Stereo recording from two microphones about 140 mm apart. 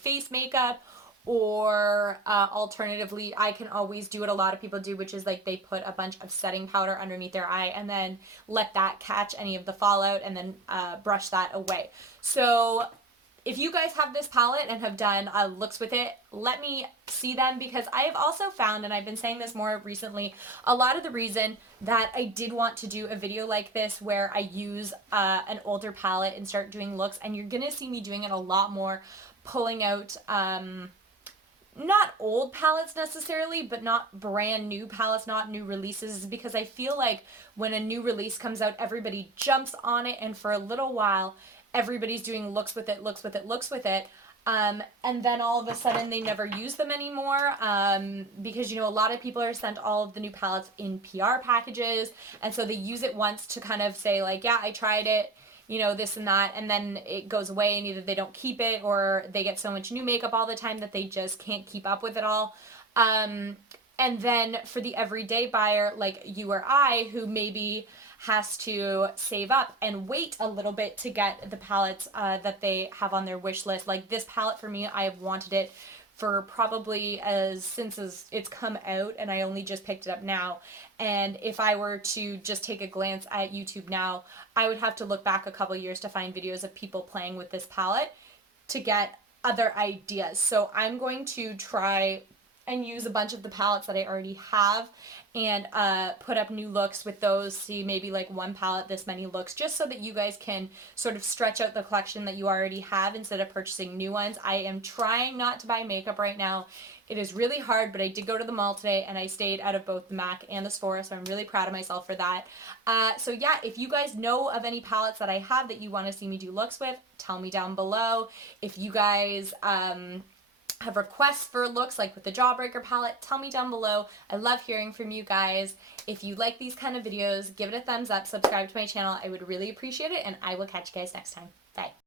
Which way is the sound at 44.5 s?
20° right (ahead or behind).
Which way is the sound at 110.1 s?
20° right (ahead or behind).